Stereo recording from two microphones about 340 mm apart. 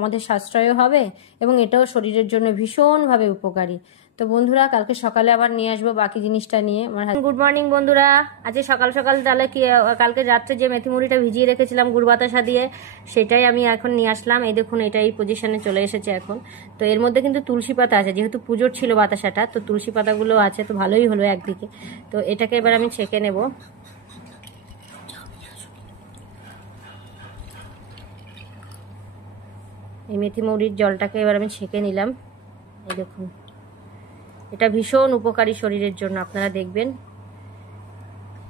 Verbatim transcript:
আমাদের সাশ্রয়ও হবে এবং এটাও শরীরের জন্য ভীষণভাবে উপকারী। তো বন্ধুরা কালকে সকালে আবার নিয়ে আসবো বাকি জিনিসটা নিয়ে। গুড মর্নিং বন্ধুরা, আজকে সকাল সকাল তাহলে কি কালকে রাত্রে যে মেথি মুড়িটা ভিজিয়ে রেখেছিলাম গুড় বাতাসা দিয়ে সেটাই আমি এখন নিয়ে আসলাম। এই দেখুন এটা এই পজিশনে চলে এসেছে এখন। তো এর মধ্যে কিন্তু তুলসী পাতা আছে, যেহেতু পুজোর ছিল বাতাসাটা তো তুলসী পাতাগুলো আছে, তো ভালোই হলো একদিকে। তো এটাকে এবার আমি ছেঁকে নেব। এই মেথি মুড়ির জলটাকে এবার আমি ছেঁকে নিলাম। এই দেখুন এটা ভীষণ উপকারী শরীরের জন্য, আপনারা দেখবেন।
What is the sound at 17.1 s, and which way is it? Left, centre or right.
Speech, centre.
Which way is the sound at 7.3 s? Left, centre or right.
Right.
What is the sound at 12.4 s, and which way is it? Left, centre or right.
A woman's voice, centre.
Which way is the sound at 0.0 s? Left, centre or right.
Centre.